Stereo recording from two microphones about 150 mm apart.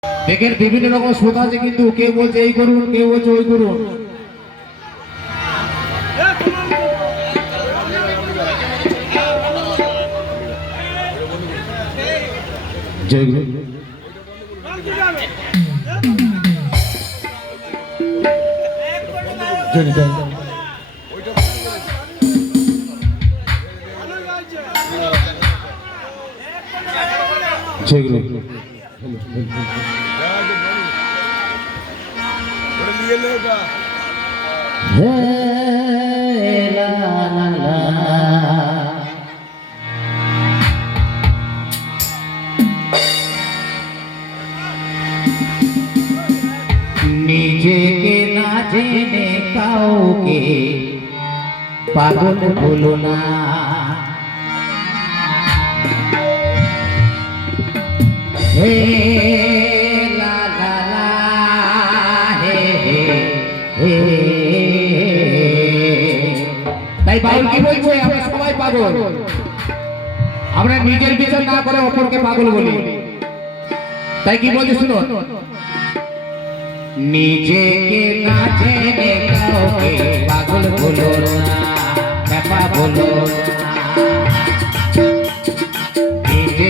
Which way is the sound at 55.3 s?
40° right (ahead or behind).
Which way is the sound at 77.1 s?
40° right (ahead or behind).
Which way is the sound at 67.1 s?
40° right (ahead or behind).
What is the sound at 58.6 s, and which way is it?
Music, 45° right (ahead or behind).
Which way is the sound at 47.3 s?
40° right (ahead or behind).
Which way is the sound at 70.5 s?
40° right (ahead or behind).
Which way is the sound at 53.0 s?
45° right (ahead or behind).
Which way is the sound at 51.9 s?
40° right (ahead or behind).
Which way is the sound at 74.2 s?
45° right (ahead or behind).